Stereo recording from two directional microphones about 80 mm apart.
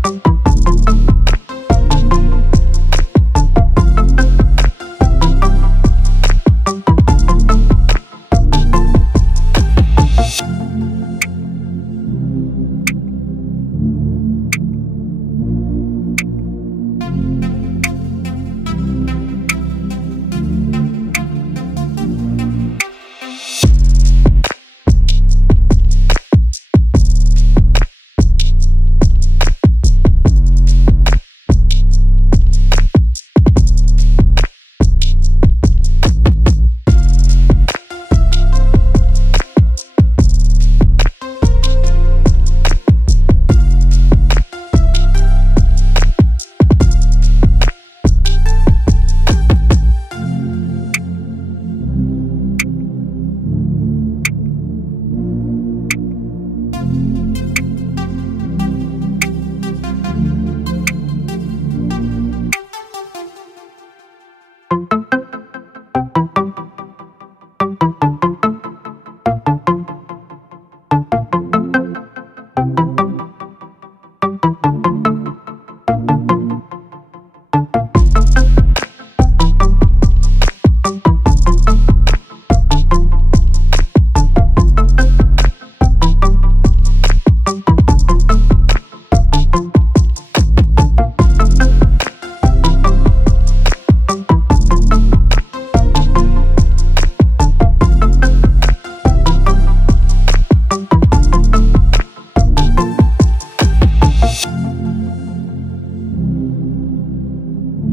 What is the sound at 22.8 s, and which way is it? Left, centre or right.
Music, centre.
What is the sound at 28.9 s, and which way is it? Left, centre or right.
Music, right.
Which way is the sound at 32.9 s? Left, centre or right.
Right.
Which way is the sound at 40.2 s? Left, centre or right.
Right.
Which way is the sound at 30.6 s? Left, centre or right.
Right.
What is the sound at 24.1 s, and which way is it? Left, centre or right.
Music, right.